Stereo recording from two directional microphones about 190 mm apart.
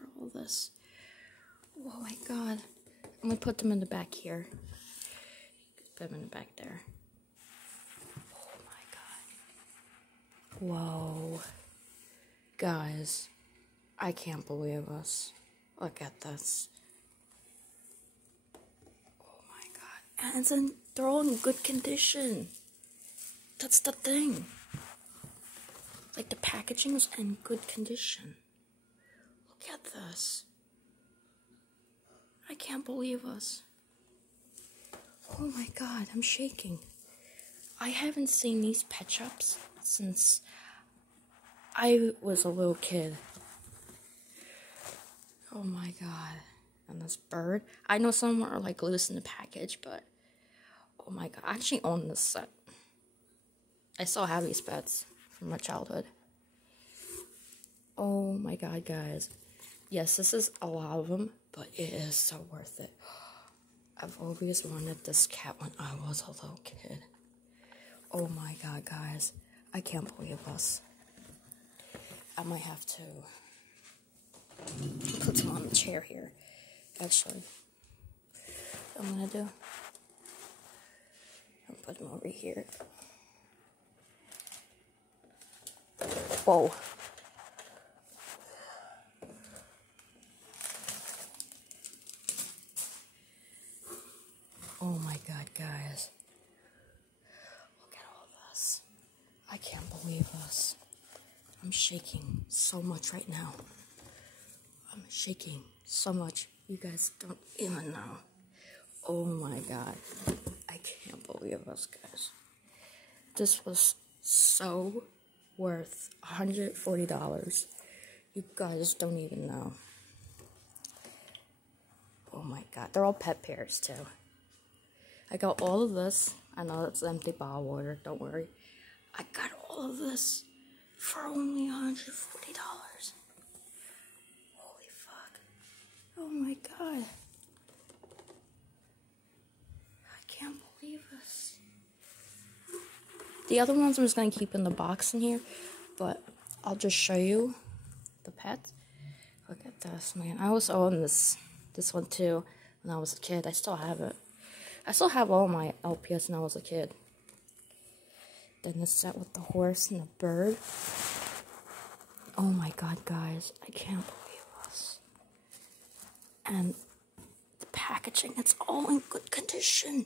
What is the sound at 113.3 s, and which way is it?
Speech, 5° right (ahead or behind).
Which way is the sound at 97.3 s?
15° left (ahead or behind).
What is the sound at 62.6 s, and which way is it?
Speech, 20° left (ahead or behind).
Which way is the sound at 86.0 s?
5° right (ahead or behind).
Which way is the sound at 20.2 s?
15° right (ahead or behind).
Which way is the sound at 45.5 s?
5° right (ahead or behind).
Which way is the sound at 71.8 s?
15° left (ahead or behind).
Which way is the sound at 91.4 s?
25° left (ahead or behind).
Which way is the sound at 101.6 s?
25° left (ahead or behind).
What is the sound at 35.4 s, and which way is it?
Speech, 15° left (ahead or behind).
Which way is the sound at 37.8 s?
5° right (ahead or behind).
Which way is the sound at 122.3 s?
10° left (ahead or behind).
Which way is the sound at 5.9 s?
5° left (ahead or behind).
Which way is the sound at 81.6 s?
5° left (ahead or behind).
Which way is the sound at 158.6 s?
20° left (ahead or behind).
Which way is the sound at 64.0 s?
15° left (ahead or behind).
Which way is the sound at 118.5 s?
20° left (ahead or behind).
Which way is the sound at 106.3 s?
15° left (ahead or behind).